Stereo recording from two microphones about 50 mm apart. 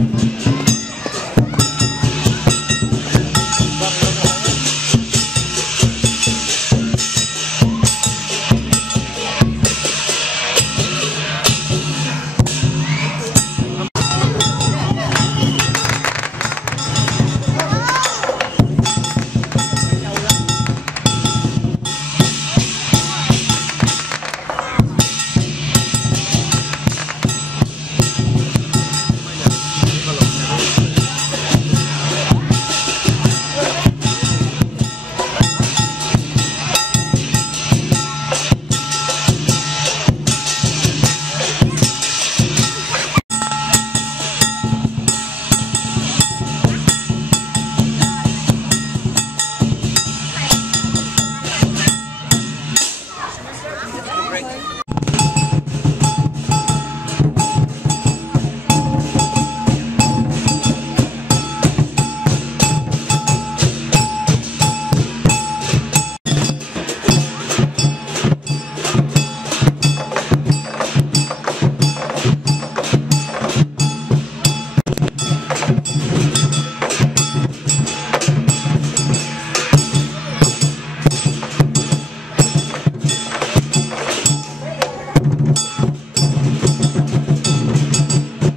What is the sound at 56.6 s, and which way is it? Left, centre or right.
Music, right.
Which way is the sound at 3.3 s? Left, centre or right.
Centre.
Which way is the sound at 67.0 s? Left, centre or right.
Right.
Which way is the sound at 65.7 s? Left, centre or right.
Centre.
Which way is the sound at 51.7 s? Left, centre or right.
Right.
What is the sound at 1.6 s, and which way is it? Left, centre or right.
Train, centre.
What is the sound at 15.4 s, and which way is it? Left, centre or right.
Music, left.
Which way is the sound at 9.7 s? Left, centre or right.
Centre.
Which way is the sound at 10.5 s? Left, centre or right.
Right.